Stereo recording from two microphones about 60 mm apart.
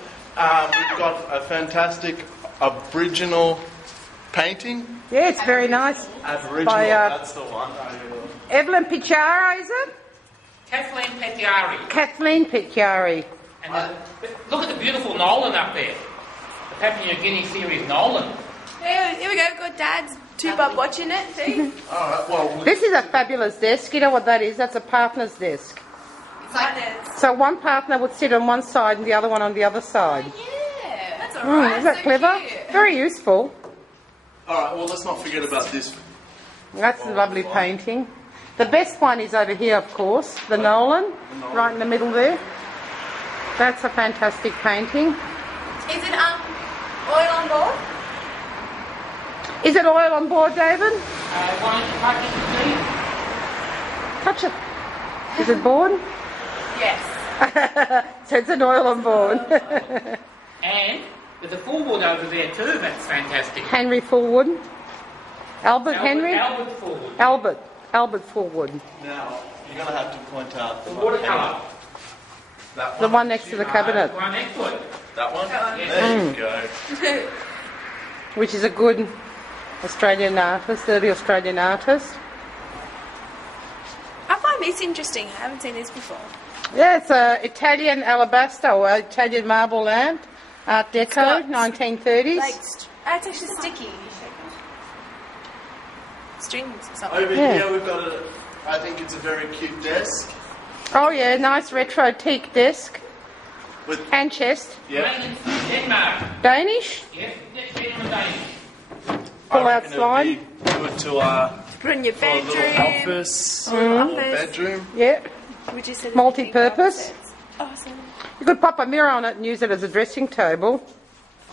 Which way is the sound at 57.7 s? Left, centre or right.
Centre.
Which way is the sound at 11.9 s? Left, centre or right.
Right.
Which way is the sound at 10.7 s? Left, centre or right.
Centre.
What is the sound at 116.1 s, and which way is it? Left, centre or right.
A woman's voice, centre.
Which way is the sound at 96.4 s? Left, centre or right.
Centre.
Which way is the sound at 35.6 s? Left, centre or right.
Centre.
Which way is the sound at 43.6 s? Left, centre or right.
Centre.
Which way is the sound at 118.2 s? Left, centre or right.
Centre.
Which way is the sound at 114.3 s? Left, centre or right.
Centre.